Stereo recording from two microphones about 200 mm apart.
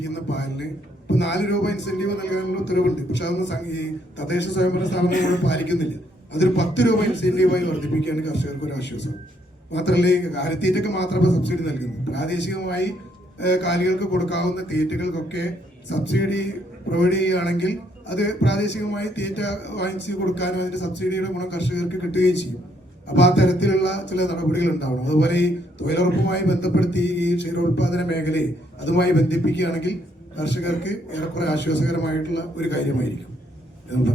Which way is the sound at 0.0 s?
60° left (ahead or behind).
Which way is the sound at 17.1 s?
60° left (ahead or behind).